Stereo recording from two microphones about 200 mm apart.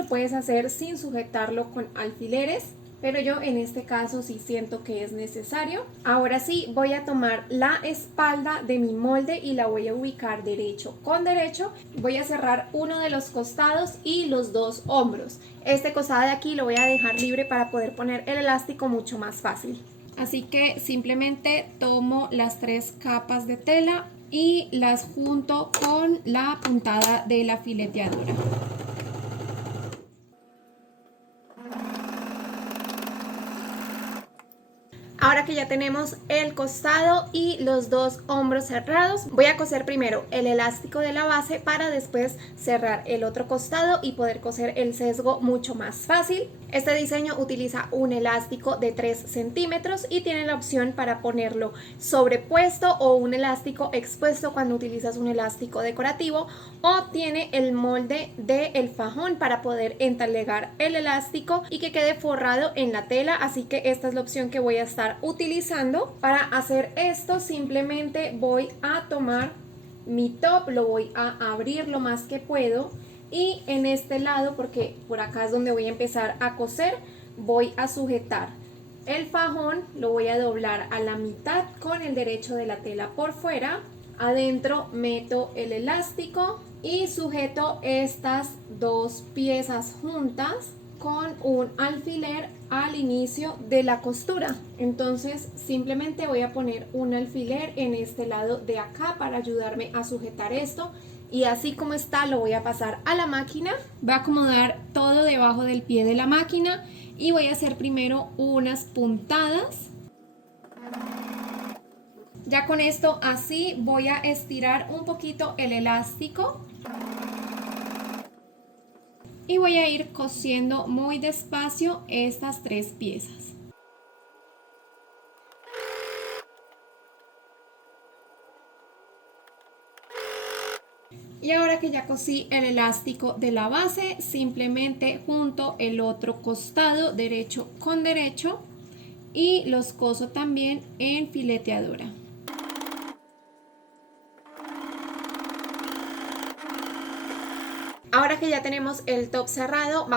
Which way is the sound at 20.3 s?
45° left (ahead or behind).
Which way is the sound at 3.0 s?
10° left (ahead or behind).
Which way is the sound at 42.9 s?
Centre (ahead or behind).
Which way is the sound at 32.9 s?
Centre (ahead or behind).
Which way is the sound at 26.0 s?
40° left (ahead or behind).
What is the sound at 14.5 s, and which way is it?
Speech, 25° left (ahead or behind).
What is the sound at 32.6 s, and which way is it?
Engine, 20° right (ahead or behind).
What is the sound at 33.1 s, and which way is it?
Sewing machine, 20° right (ahead or behind).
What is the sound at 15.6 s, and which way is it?
Chime, 15° left (ahead or behind).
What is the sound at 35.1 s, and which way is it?
A woman's voice, centre (ahead or behind).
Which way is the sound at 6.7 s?
15° left (ahead or behind).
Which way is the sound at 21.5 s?
45° left (ahead or behind).